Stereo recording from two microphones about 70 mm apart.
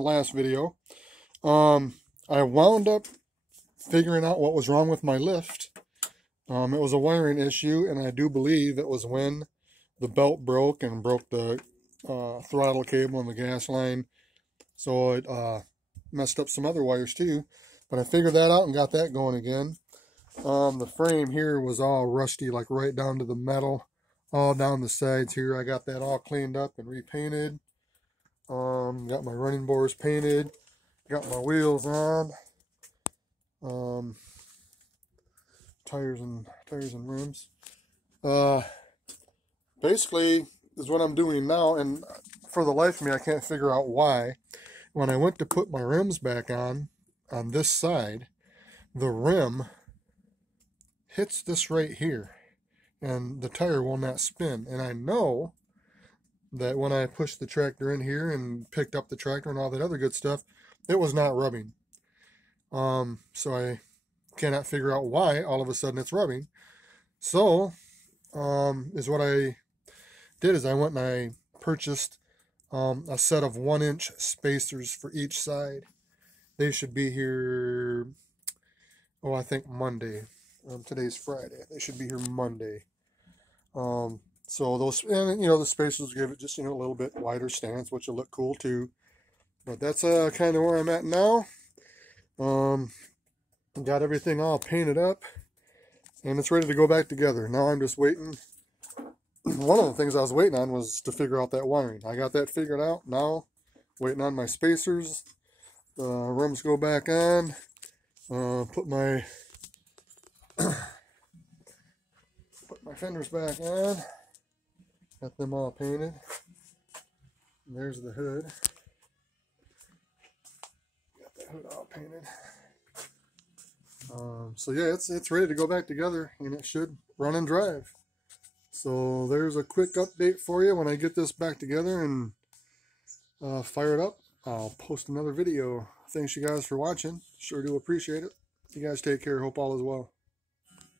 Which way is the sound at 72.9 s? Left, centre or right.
Centre.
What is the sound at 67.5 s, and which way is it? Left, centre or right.
Speech, centre.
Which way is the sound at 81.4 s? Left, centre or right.
Left.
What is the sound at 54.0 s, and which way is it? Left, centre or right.
Speech, centre.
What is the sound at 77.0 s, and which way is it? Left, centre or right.
Speech, right.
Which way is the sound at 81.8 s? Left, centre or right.
Centre.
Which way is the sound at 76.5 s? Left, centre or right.
Right.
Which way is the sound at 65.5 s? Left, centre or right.
Centre.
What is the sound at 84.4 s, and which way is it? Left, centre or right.
Speech, centre.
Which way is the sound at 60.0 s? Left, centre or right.
Right.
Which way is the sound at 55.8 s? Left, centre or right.
Centre.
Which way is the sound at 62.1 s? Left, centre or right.
Right.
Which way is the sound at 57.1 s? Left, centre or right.
Centre.